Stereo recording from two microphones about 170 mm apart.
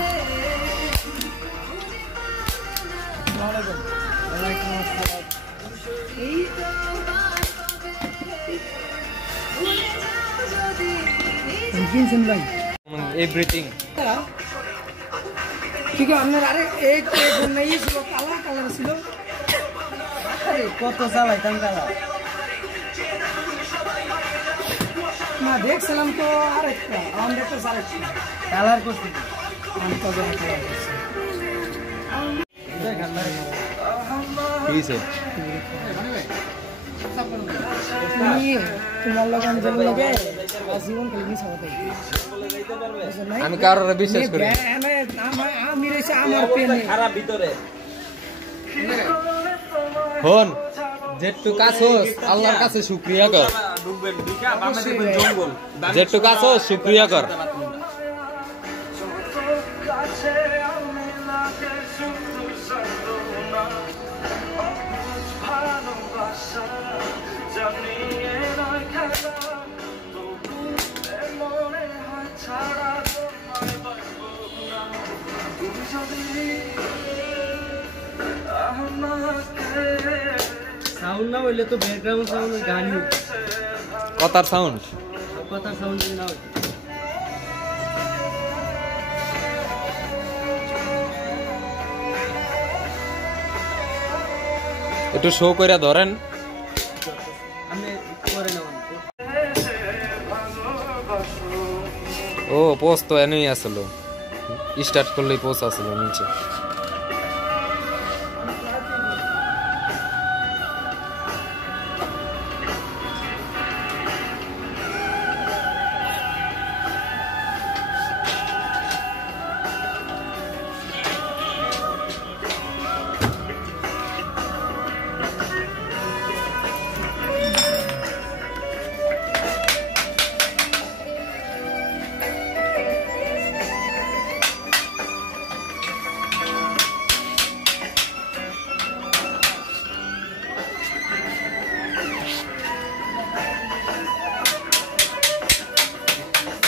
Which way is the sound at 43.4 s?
20° right (ahead or behind).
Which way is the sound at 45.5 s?
50° right (ahead or behind).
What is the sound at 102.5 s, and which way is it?
Speech, 5° right (ahead or behind).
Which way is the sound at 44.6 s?
40° right (ahead or behind).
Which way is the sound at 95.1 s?
25° right (ahead or behind).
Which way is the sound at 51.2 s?
70° right (ahead or behind).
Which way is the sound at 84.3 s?
30° right (ahead or behind).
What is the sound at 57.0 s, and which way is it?
Speech, 25° right (ahead or behind).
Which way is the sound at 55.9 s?
40° right (ahead or behind).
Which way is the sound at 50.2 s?
45° right (ahead or behind).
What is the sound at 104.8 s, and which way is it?
Speech, centre (ahead or behind).